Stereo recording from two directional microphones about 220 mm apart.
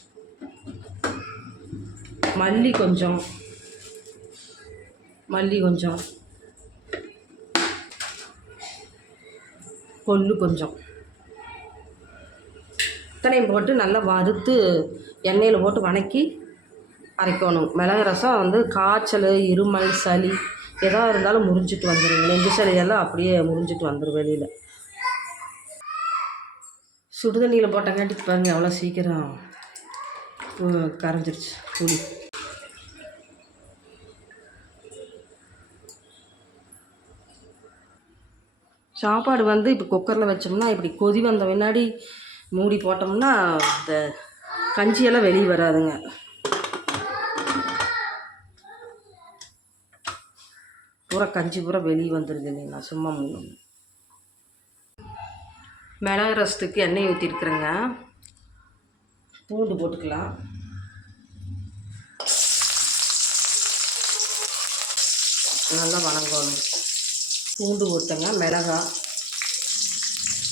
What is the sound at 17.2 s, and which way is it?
Speech, 30° right (ahead or behind).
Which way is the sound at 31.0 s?
55° right (ahead or behind).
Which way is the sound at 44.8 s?
10° right (ahead or behind).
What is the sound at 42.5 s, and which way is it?
Speech, 35° right (ahead or behind).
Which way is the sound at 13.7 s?
35° right (ahead or behind).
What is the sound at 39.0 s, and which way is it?
Speech, 5° right (ahead or behind).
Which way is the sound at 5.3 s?
45° right (ahead or behind).